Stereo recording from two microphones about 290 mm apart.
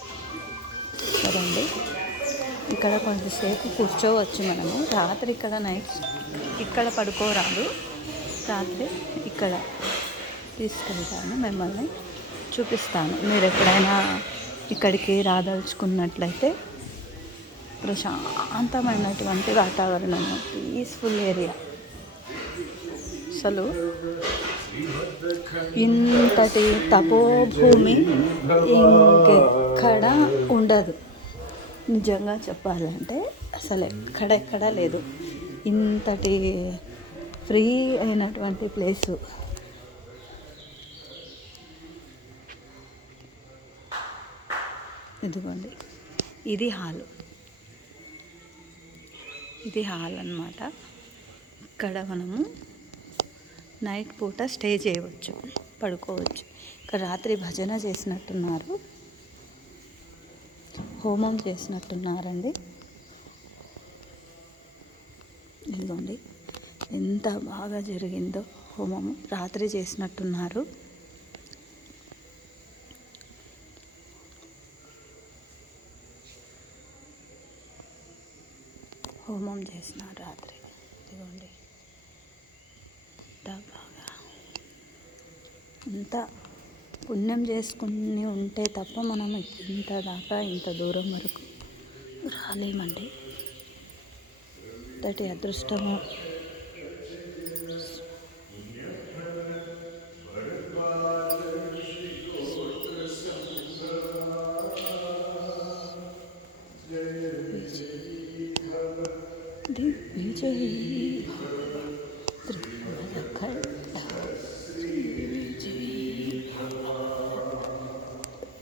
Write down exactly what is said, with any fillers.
కదండి. ఇక్కడ కొంతసేపు కూర్చోవచ్చు మనము. రాత్రి ఇక్కడ నైట్ ఇక్కడ పడుకోరాదు, రాత్రి ఇక్కడ తీసుకెళ్తాను, మిమ్మల్ని చూపిస్తాను. మీరు ఎప్పుడైనా ఇక్కడికి రాదలుచుకున్నట్లయితే ప్రశాంతమైనటువంటి వాతావరణం, పీస్ఫుల్ ఏరియా. అసలు ఇంతటి తపోభూమి ఇంకెక్కడ ఉండదు. నిజంగా చెప్పాలంటే అసలు ఎక్కడెక్కడ లేదు ఇంతటి ఫ్రీ అయినటువంటి ప్లేసు. ఇదిగోండి, ఇది హాలు, ఇది హాల్ అన్నమాట. ఇక్కడ మనము నైట్ పూట స్టే చేయవచ్చు, పడుకోవచ్చు. ఇక్కడ రాత్రి భజన చేసినట్టున్నారు, హోమం చేసినట్టున్నారండి. ఇదిగోండి ఎంత బాగా జరిగిందో హోమము, రాత్రి చేసినట్టున్నారు. హోమం చేసినారు రాత్రి. ఇదిగోండి ఎంత బాగా, అంత పుణ్యం చేసుకుని ఉంటే తప్ప మనం ఇంత దాకా ఇంత దూరం వరకు రాలేమండి. ఇంతటి అదృష్టము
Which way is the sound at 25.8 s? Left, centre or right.
Centre.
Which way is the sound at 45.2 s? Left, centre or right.
Left.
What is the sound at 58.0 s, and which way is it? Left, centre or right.
Speech, left.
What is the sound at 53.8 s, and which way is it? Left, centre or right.
A woman's voice, centre.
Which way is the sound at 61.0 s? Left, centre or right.
Left.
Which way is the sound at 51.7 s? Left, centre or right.
Centre.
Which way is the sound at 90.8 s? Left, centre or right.
Left.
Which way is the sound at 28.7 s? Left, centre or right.
Centre.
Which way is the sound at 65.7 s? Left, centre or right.
Centre.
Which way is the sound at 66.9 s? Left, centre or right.
Centre.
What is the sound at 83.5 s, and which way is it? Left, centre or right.
Speech, centre.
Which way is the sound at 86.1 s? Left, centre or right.
Centre.